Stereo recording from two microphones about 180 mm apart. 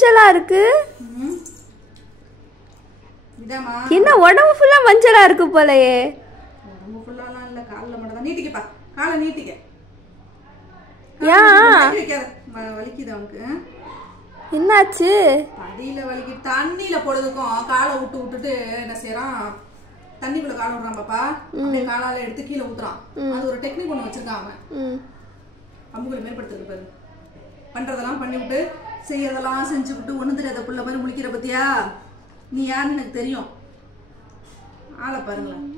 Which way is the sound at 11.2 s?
15° right (ahead or behind).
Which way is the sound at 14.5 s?
15° right (ahead or behind).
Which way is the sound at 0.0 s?
5° right (ahead or behind).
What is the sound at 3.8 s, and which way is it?
A woman's voice, 5° right (ahead or behind).